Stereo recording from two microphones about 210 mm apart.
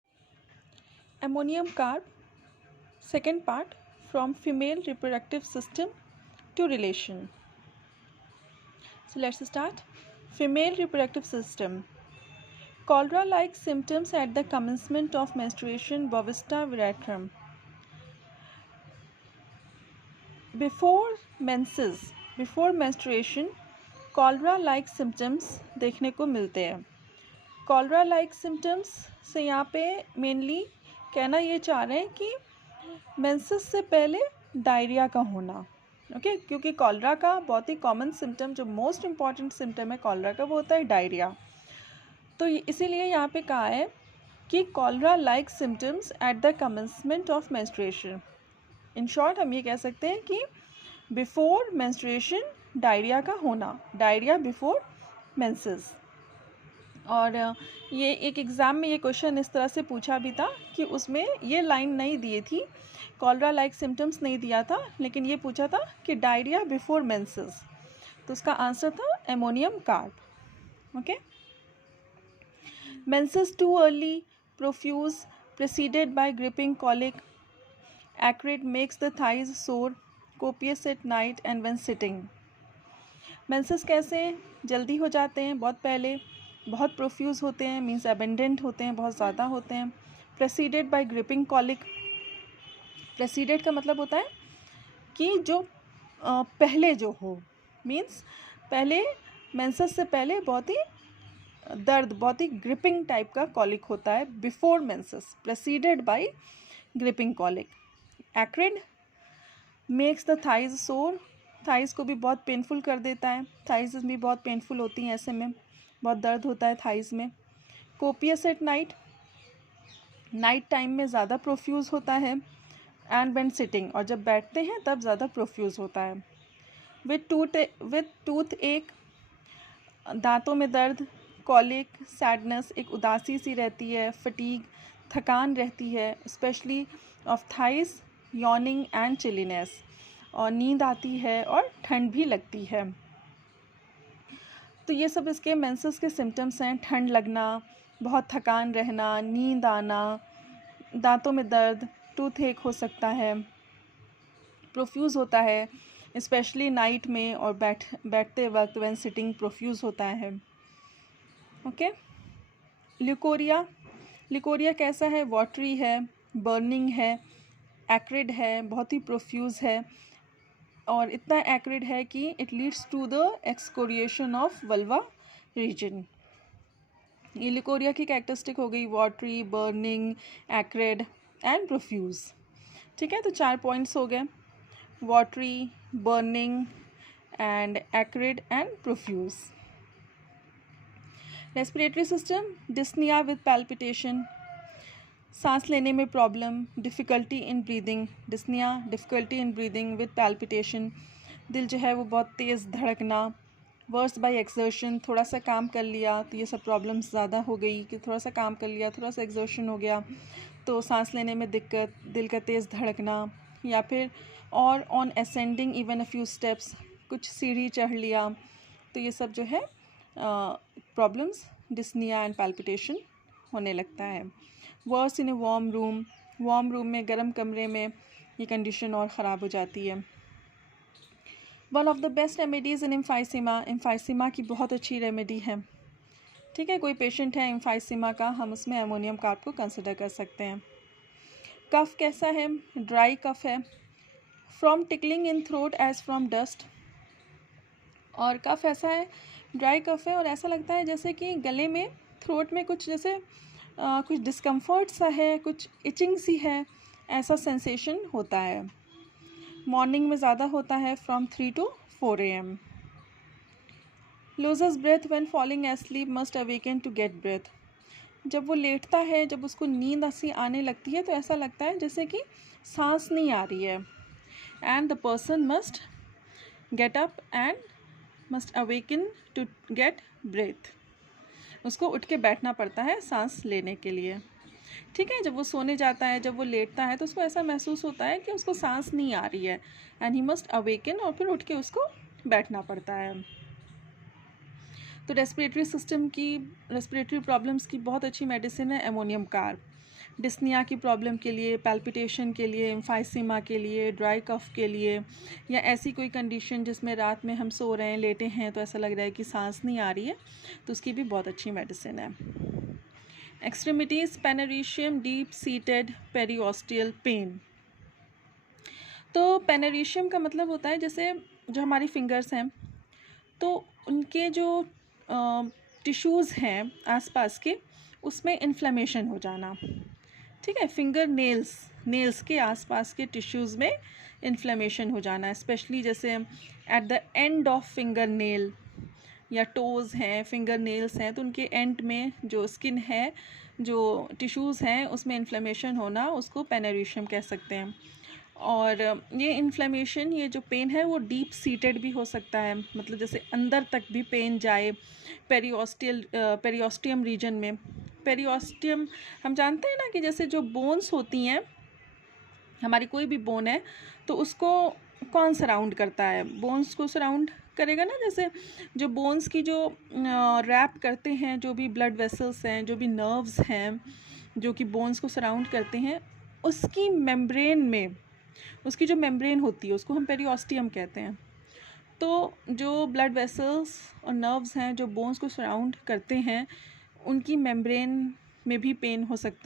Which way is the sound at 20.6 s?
20° right (ahead or behind).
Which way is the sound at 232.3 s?
25° right (ahead or behind).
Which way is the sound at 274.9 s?
25° right (ahead or behind).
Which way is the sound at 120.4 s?
20° right (ahead or behind).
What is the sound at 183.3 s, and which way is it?
A woman's voice, 20° right (ahead or behind).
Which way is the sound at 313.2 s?
30° right (ahead or behind).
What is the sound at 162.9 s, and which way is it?
Speech, 20° right (ahead or behind).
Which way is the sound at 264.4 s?
20° right (ahead or behind).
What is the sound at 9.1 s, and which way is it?
A woman's voice, 25° right (ahead or behind).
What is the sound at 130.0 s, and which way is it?
A woman's voice, 20° right (ahead or behind).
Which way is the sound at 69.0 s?
20° right (ahead or behind).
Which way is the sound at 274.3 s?
30° right (ahead or behind).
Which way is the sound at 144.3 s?
15° right (ahead or behind).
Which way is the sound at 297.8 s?
25° right (ahead or behind).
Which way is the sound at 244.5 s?
20° right (ahead or behind).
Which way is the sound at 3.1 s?
25° right (ahead or behind).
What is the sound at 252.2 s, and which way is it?
A woman's voice, 20° right (ahead or behind).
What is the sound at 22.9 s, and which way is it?
A woman's voice, 20° right (ahead or behind).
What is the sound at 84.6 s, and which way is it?
Speech, 20° right (ahead or behind).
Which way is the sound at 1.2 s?
20° right (ahead or behind).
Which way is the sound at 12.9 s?
20° right (ahead or behind).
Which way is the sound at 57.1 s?
15° right (ahead or behind).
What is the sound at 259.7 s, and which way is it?
A woman's voice, 25° right (ahead or behind).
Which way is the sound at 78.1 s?
20° right (ahead or behind).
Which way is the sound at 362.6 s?
30° right (ahead or behind).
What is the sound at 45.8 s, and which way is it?
A woman's voice, 20° right (ahead or behind).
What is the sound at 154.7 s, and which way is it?
Speech, 15° right (ahead or behind).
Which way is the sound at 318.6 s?
30° right (ahead or behind).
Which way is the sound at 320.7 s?
30° right (ahead or behind).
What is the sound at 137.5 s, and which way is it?
A woman's voice, 20° right (ahead or behind).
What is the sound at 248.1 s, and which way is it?
A woman's voice, 20° right (ahead or behind).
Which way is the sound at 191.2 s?
25° right (ahead or behind).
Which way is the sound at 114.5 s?
15° right (ahead or behind).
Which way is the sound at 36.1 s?
20° right (ahead or behind).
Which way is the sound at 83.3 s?
20° right (ahead or behind).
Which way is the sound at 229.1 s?
25° right (ahead or behind).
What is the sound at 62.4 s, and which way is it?
A woman's voice, 20° right (ahead or behind).